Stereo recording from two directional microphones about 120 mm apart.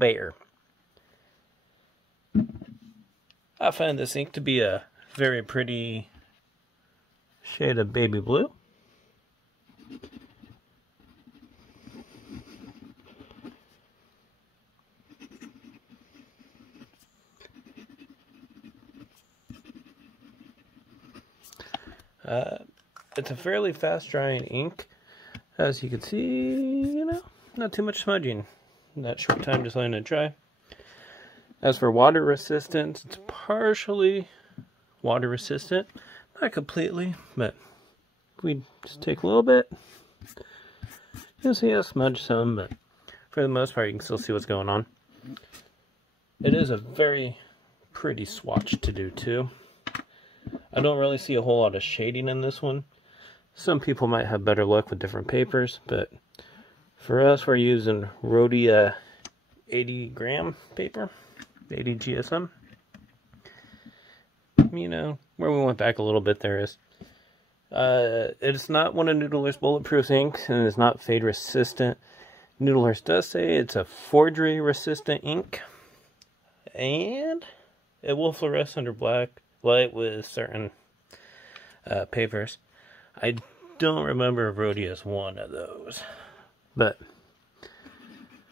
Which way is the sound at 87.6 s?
30° left (ahead or behind).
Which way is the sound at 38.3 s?
40° left (ahead or behind).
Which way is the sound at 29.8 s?
5° left (ahead or behind).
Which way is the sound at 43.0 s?
25° left (ahead or behind).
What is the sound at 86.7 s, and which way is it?
Speech, 35° left (ahead or behind).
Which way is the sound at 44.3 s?
20° left (ahead or behind).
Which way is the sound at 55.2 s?
40° left (ahead or behind).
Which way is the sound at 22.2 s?
5° left (ahead or behind).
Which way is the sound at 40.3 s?
50° left (ahead or behind).